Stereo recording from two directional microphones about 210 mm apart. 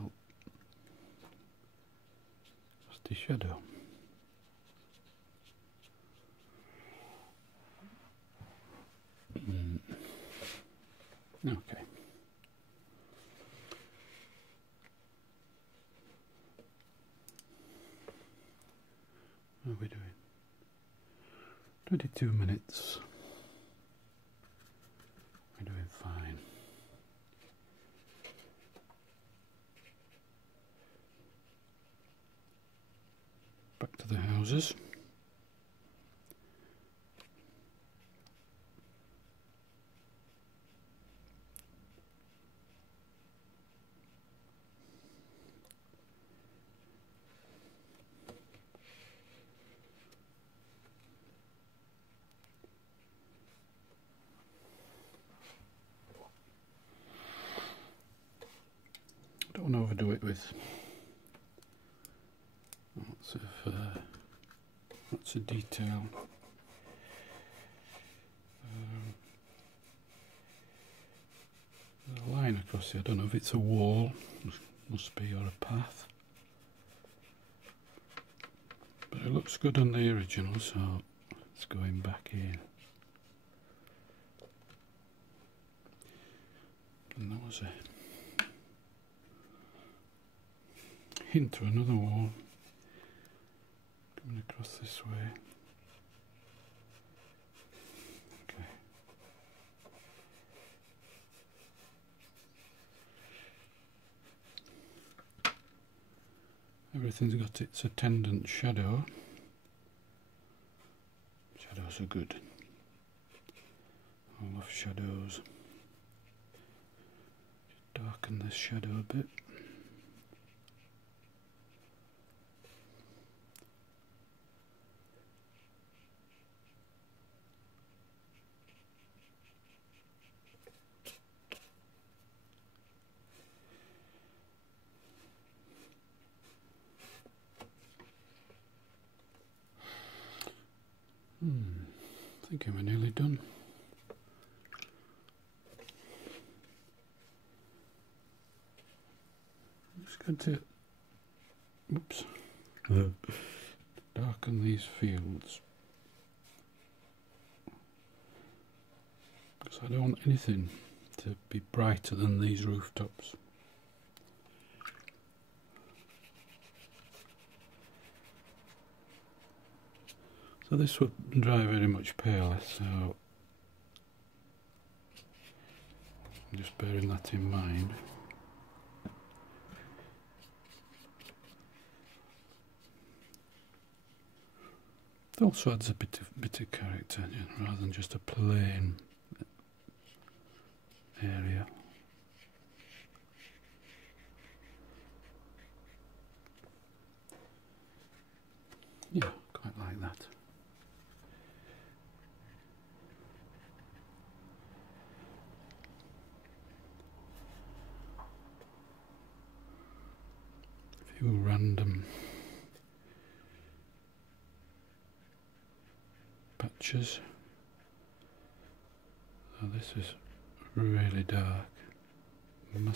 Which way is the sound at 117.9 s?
35° right (ahead or behind).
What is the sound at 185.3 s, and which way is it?
Speech, 40° right (ahead or behind).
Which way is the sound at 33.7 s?
35° right (ahead or behind).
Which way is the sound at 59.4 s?
10° right (ahead or behind).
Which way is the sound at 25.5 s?
10° right (ahead or behind).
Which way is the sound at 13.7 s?
20° right (ahead or behind).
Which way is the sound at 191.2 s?
40° right (ahead or behind).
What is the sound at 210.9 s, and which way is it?
Speech, 45° right (ahead or behind).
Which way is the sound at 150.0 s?
15° right (ahead or behind).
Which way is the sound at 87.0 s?
35° right (ahead or behind).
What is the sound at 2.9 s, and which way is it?
Speech, 30° right (ahead or behind).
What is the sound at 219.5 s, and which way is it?
Speech, 40° right (ahead or behind).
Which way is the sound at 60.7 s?
30° right (ahead or behind).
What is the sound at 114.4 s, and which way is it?
Speech, 35° right (ahead or behind).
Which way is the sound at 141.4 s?
25° right (ahead or behind).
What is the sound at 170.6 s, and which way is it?
Speech, 40° right (ahead or behind).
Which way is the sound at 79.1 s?
30° right (ahead or behind).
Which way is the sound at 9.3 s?
30° right (ahead or behind).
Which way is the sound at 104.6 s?
40° right (ahead or behind).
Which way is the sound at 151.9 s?
30° right (ahead or behind).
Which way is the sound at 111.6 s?
35° right (ahead or behind).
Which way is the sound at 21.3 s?
10° left (ahead or behind).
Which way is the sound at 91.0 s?
35° right (ahead or behind).